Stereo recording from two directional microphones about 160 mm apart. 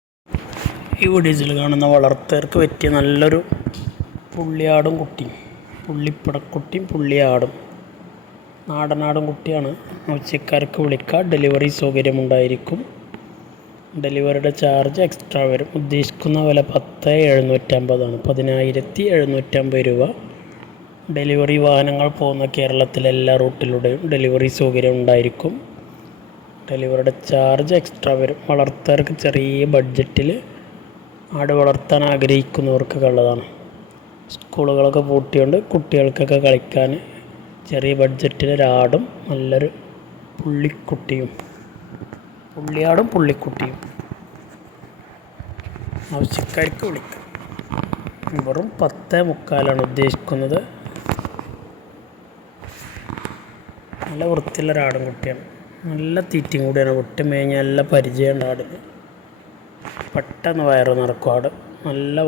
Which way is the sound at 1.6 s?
75° left (ahead or behind).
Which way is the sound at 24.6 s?
85° left.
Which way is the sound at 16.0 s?
50° left (ahead or behind).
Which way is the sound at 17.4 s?
50° left (ahead or behind).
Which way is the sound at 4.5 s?
55° left (ahead or behind).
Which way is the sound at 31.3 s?
70° left (ahead or behind).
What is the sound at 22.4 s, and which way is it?
A man's voice, 90° left.